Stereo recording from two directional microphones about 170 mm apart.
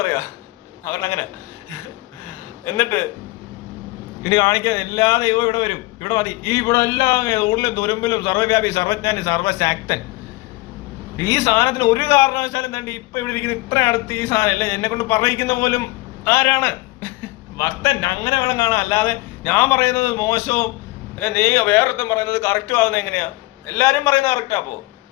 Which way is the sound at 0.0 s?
15° left (ahead or behind).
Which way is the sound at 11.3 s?
15° left (ahead or behind).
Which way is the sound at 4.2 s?
20° left (ahead or behind).